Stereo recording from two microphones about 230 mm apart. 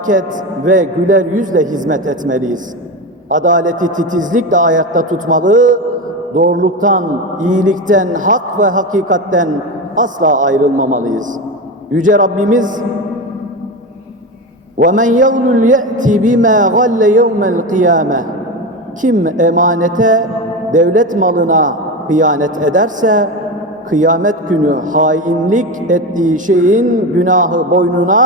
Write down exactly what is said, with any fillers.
Hareket ve güler yüzle hizmet etmeliyiz. Adaleti titizlikle ayakta tutmalı, doğruluktan, iyilikten, hak ve hakikatten asla ayrılmamalıyız. Yüce Rabbimiz وَمَنْ يَغْلُلْ يَأْتِ بِمَا غَلَّ يَوْمَ الْقِيَامَةِ Kim emanete, devlet malına hıyanet ederse, kıyamet günü hainlik ettiği şeyin günahı boynuna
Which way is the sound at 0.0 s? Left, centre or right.
Right.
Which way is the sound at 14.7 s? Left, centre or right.
Right.